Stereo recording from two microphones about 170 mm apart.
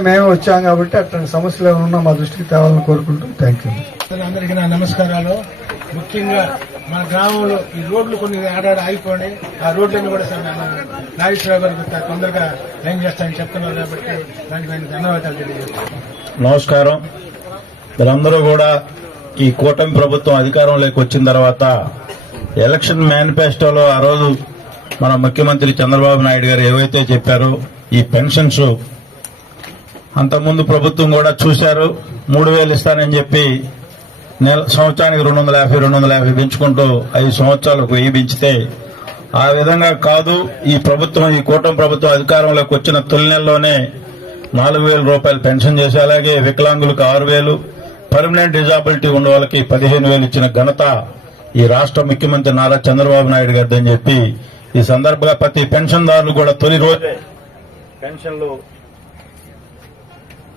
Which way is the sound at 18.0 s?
40° left (ahead or behind).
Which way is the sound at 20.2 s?
40° left (ahead or behind).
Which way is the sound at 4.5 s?
45° left (ahead or behind).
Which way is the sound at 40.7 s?
45° left (ahead or behind).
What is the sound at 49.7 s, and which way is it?
A man's voice, 30° left (ahead or behind).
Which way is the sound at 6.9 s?
50° left (ahead or behind).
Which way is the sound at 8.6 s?
45° left (ahead or behind).